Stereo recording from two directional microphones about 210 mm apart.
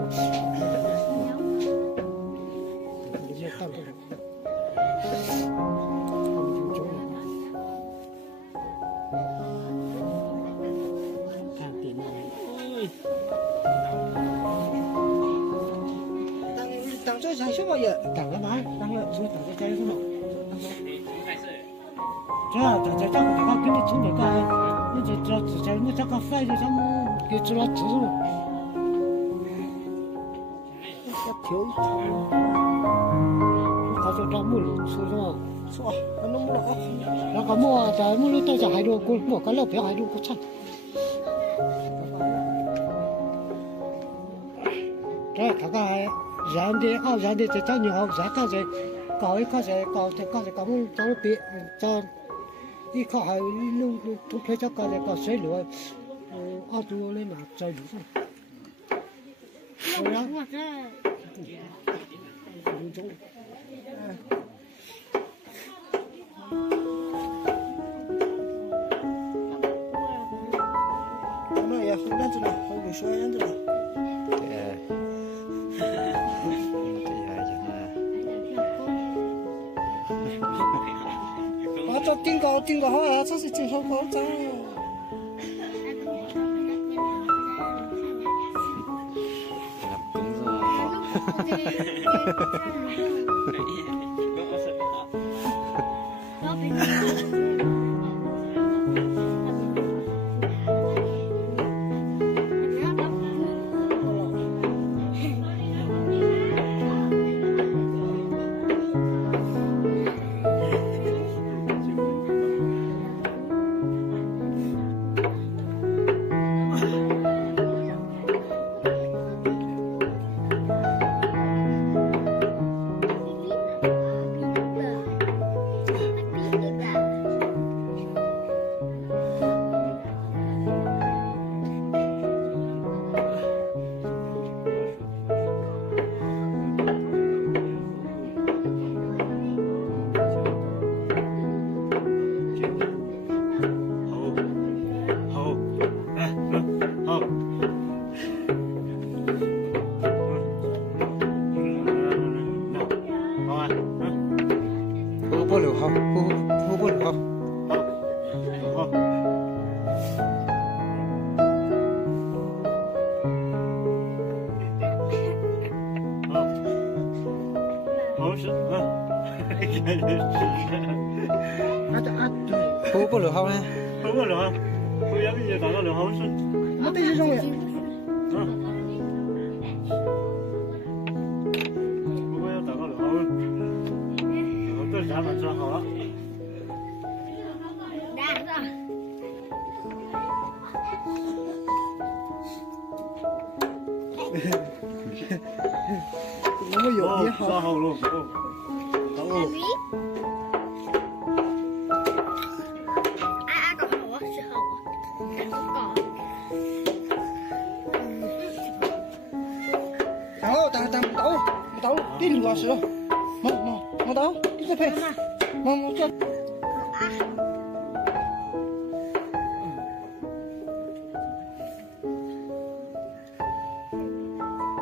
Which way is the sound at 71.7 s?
50° left (ahead or behind).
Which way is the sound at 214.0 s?
20° left (ahead or behind).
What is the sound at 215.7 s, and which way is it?
Music, 45° left (ahead or behind).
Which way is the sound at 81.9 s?
45° left (ahead or behind).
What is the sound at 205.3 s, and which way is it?
Music, 55° left (ahead or behind).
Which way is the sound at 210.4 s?
55° left (ahead or behind).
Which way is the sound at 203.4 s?
65° left (ahead or behind).